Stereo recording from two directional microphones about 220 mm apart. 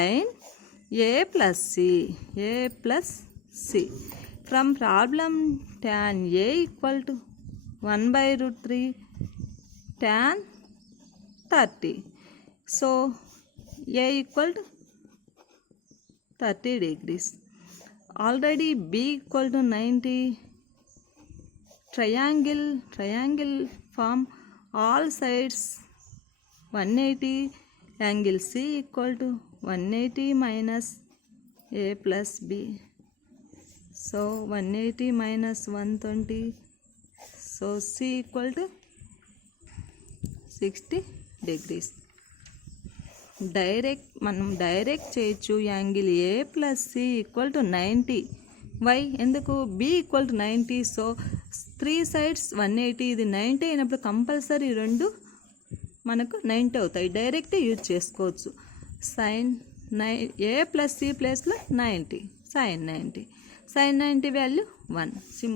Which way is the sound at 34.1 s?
45° left (ahead or behind).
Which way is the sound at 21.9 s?
45° left (ahead or behind).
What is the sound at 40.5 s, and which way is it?
A woman's voice, 45° left (ahead or behind).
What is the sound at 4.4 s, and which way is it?
Speech, 45° left (ahead or behind).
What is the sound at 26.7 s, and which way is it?
A woman's voice, 45° left (ahead or behind).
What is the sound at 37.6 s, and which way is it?
A woman's voice, 45° left (ahead or behind).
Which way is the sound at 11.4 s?
40° left (ahead or behind).